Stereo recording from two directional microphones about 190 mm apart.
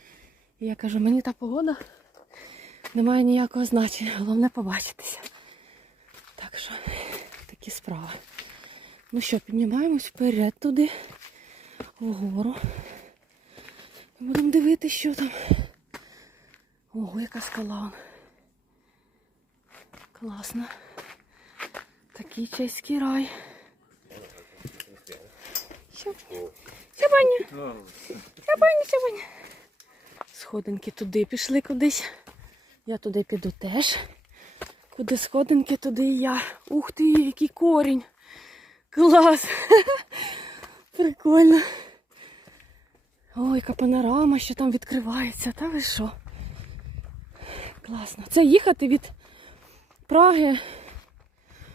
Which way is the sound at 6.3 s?
25° right (ahead or behind).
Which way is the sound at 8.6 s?
25° right (ahead or behind).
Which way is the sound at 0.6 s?
45° right (ahead or behind).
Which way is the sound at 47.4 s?
30° right (ahead or behind).